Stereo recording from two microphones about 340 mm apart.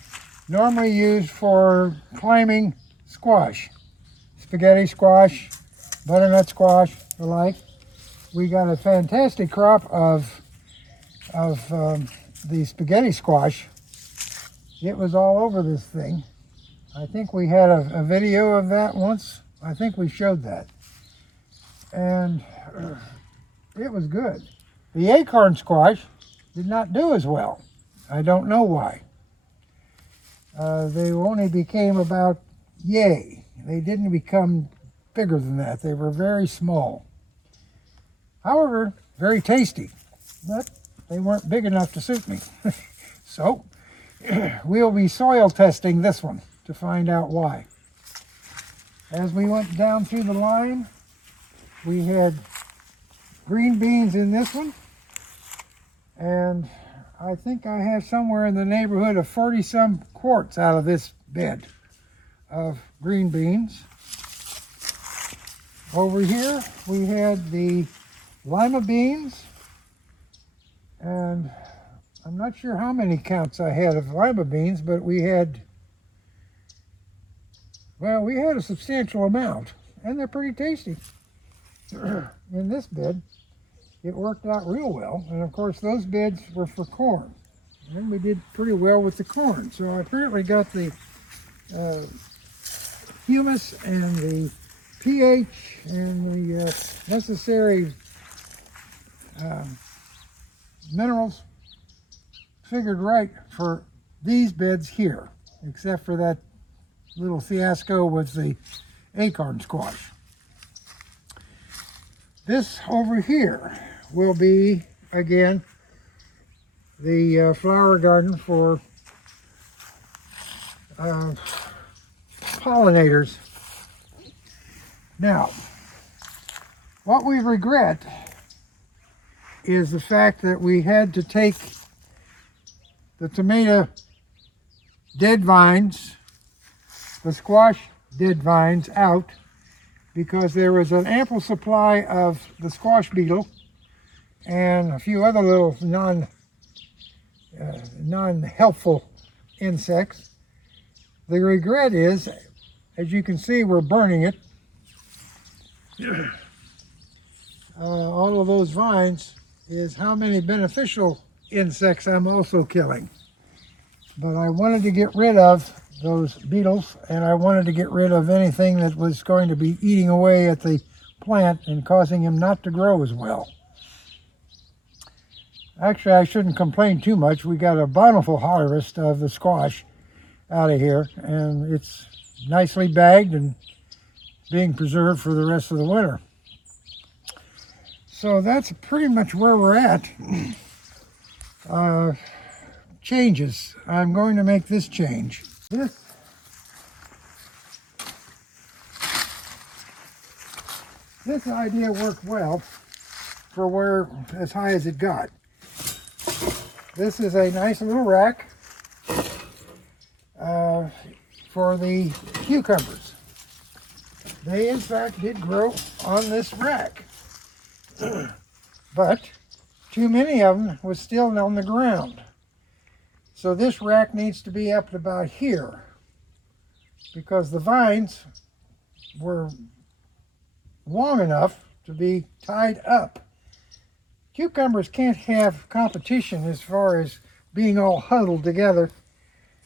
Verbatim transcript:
normally used for climbing squash, spaghetti squash, butternut squash, the like. We got a fantastic crop of, of um, the spaghetti squash. It was all over this thing. I think we had a, a video of that once. I think we showed that. And uh, it was good. The acorn squash did not do as well. I don't know why. Uh, they only became about yay. They didn't become bigger than that. They were very small. However, very tasty, but they weren't big enough to suit me. So we'll be soil testing this one to find out why. As we went down through the line, we had green beans in this one, and I think I have somewhere in the neighborhood of forty some quarts out of this bed of green beans. Over here we had the lima beans, and I'm not sure how many counts I had of lima beans, but we had, well, we had a substantial amount, and they're pretty tasty. In this bed, it worked out real well, and of course those beds were for corn, and we did pretty well with the corn. So I apparently got the uh, humus and the pH and the uh, necessary um, minerals figured right for these beds here, except for that little fiasco with the acorn squash. This over here will be, again, the uh, flower garden for uh, pollinators. Now, what we regret is the fact that we had to take the tomato dead vines, the squash dead vines out, because there was an ample supply of the squash beetle and a few other little non, uh, non-helpful insects. The regret is, as you can see, we're burning it. Uh, all of those vines is how many beneficial insects I'm also killing. But I wanted to get rid of those beetles, and I wanted to get rid of anything that was going to be eating away at the plant and causing him not to grow as well. Actually, I shouldn't complain too much. We got a bountiful harvest of the squash out of here, and it's nicely bagged and being preserved for the rest of the winter. So that's pretty much where we're at. Uh, changes. I'm going to make this change. This this idea worked well for where as high as it got. This is a nice little rack uh, for the cucumbers. They in fact did grow on this rack, but too many of them was still on the ground. So this rack needs to be up to about here, because the vines were long enough to be tied up. Cucumbers can't have competition as far as being all huddled together.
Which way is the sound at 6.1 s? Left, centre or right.
Centre.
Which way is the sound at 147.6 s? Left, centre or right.
Centre.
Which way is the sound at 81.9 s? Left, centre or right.
Centre.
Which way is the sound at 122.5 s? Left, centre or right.
Left.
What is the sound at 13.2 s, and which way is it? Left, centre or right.
Speech, centre.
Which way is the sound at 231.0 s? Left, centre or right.
Centre.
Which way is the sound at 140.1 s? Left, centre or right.
Right.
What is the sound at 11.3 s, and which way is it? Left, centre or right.
Speech, centre.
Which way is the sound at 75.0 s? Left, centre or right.
Centre.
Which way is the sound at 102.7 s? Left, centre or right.
Centre.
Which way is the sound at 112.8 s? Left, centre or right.
Centre.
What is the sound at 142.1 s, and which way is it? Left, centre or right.
Speech, right.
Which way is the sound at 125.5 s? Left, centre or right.
Centre.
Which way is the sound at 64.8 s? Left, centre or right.
Centre.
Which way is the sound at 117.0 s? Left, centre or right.
Left.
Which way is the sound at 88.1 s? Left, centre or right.
Right.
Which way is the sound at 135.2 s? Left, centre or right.
Centre.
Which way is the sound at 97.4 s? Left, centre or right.
Right.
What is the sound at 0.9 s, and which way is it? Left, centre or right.
Speech, right.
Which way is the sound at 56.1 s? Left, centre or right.
Centre.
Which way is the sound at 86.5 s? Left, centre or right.
Right.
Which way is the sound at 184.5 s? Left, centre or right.
Centre.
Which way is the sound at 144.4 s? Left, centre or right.
Right.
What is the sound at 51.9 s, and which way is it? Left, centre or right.
Speech, right.